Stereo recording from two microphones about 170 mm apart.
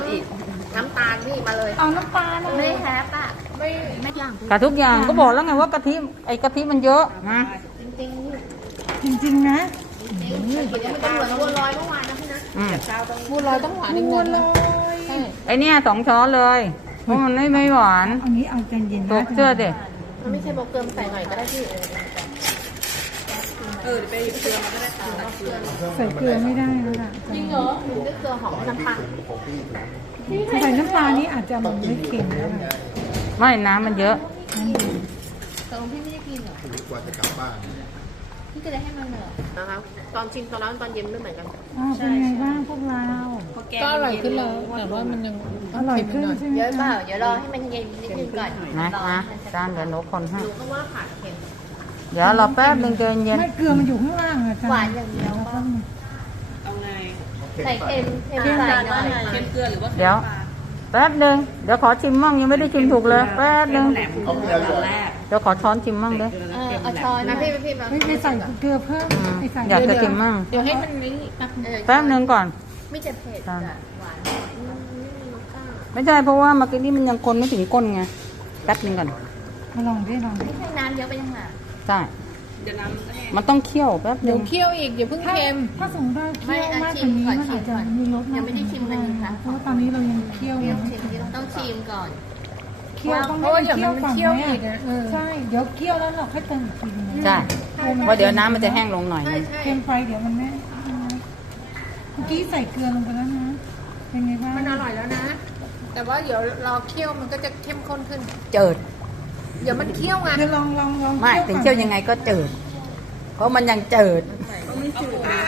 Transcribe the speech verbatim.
อีกน้ำตาลพี่มาเลยเอาน้ำตาลไม่แฮปอ่ะไม่ไม่อย่างกะทุกอย่างก็บอกแล้วไงว่ากะทิไอ้กะทิมันเยอะนะจริงจริงจริงนะจริงๆมันต้องเหมือนบัวลอยเมื่อวานนะพี่นะบัวลอยต้องหวานนิดนึงนะไอเนี้ยสองช้อนเลยเพราะมันไม่ไม่หวานอันนี้เอาใจเย็นนะเชื่อดิมันไม่ใช่โบเกิร์มใส่หน่อยก็ได้พี่เออไปเกลือก็ได้ใส่เกลือไม่ได้แล้วค่ะจริงเหรอด้วยเกลือหอมน้ำปลาใส่น้ำปลานี่อาจจะมันไม่เค็มแล้วไม่น้ำมันเยอะแต่พี่ไม่ได้กินเหรอกว่าจะกลับบ้านพี่จะได้ให้มันเหรอนะคะตอนชิมตอนร้อนตอนเย็นไม่เหมือนกันเป็นไงบ้างพวกเราก็อร่อยขึ้นแล้วแต่ว่ามันยังอร่อยขึ้นเยอะเปล่าเดี๋ยวรอให้มันเย็นนิดนึงก่อนนะนะจานเดี๋ยวหนูคนให้เพราะว่าขาดเค็มเดี๋ยวรอแป๊บนึงเกินเย็นไม่เกลือมันอยู่ข้างล่างอะหวานอย่างเดียวก็เอาไงใส่เค็มเค็มใส่หน่อยเค็มเกลือหรือว่าเดี๋ยวแป๊บนึงเดี๋ยวขอชิมมั่งยังไม่ได้ชิมถูกเลยแป๊บนึงเดี๋ยวขอช้อนชิมมั่งด้วยเอาช้อนนะพี่พี่มาไม่ใส่เกลือเพิ่มอยากจะชิมมั่งเดี๋ยวให้มันไม่แป๊บนึงก่อนไม่จะเผ็ดหวานไม่ใช่เพราะว่าเมื่อกี้นี่มันยังคนไม่ถึงก้นไงแป๊บนึงก่อนมาลองดิลองไม่ใช่น้ำเยอะไปยังไงใช่มันต้องเคี่ยวแป๊บนึงเดี๋ยวเคี่ยวอีกเดี๋ยวเพิ่งเค็มถ้าสมมติว่าเคี่ยวมากกว่านี้มันอาจจะมีรสยังไม่ได้ชิมเลยค่ะเพราะตอนนี้เรายังเคี่ยวอยู่ต้องชิมก่อนเคี่ยวต้องให้เคี่ยวก่อนไหมใช่เดี๋ยวเคี่ยวแล้วเราค่อยเติมอีกทีนึงใช่เพราะเดี๋ยวน้ำมันจะแห้งลงหน่อยเค็มไปเดี๋ยวมันไม่เมื่อกี้ใส่เกลือลงไปแล้วนะเป็นไงบ้างมันอร่อยแล้วนะแต่ว่าเดี๋ยวรอเคี่ยวมันก็จะเข้มข้นขึ้นเจิดเดี๋ยวมันเคี่ยวไงเดี๋ยวลองลองลองไม่ถึงเคี่ยวยังไงก็เจิดเพราะมันยังเจิด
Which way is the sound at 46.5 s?
15° left (ahead or behind).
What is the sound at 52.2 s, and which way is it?
A woman's voice, 15° left (ahead or behind).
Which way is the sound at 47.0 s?
5° left (ahead or behind).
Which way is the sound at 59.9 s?
15° left (ahead or behind).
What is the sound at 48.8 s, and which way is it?
A woman's voice, 20° left (ahead or behind).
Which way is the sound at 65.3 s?
10° left (ahead or behind).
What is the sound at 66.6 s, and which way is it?
A woman's voice, 10° right (ahead or behind).